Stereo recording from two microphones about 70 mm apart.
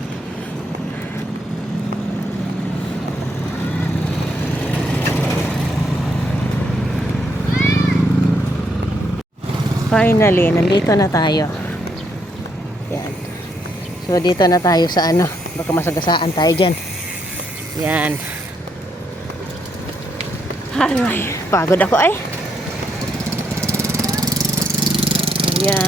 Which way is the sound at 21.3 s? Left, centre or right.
Left.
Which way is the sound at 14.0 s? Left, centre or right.
Left.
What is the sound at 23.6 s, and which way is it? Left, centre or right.
Vehicle, right.